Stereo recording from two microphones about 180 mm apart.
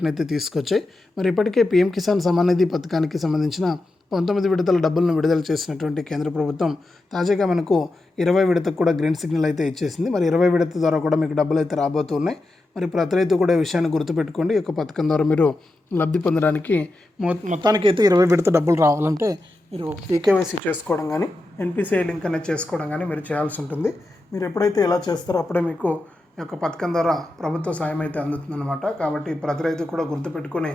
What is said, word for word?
అయితే తీసుకొచ్చాయి. మరి ఇప్పటికే పీఎం కిసాన్ సమ్మాన్ నిధి పథకానికి సంబంధించిన పంతొమ్మిది విడతల డబ్బులను విడుదల చేసినటువంటి కేంద్ర ప్రభుత్వం తాజాగా మనకు ఇరవై విడతకు కూడా గ్రీన్ సిగ్నల్ అయితే ఇచ్చేసింది. మరి ఇరవై విడత ద్వారా కూడా మీకు డబ్బులు అయితే రాబోతున్నాయి. మరి ప్రతి రైతు కూడా ఈ విషయాన్ని గుర్తుపెట్టుకోండి. ఈ యొక్క పథకం ద్వారా మీరు లబ్ధి పొందడానికి మొత్తానికి అయితే ఇరవై విడత డబ్బులు రావాలంటే మీరు ఈకేవైసీ చేసుకోవడం కానీ ఎన్పిసిఐ లింక్ అనేది చేసుకోవడం కానీ మీరు చేయాల్సి ఉంటుంది. మీరు ఎప్పుడైతే ఇలా చేస్తారో అప్పుడే మీకు ఈ యొక్క పథకం ద్వారా ప్రభుత్వ సాయం అయితే అందుతుందన్నమాట. కాబట్టి ప్రతి రైతు కూడా గుర్తుపెట్టుకుని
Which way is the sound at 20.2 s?
10° left (ahead or behind).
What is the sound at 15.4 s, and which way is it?
A woman's voice, 10° left (ahead or behind).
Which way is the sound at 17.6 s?
25° right (ahead or behind).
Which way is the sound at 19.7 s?
30° right (ahead or behind).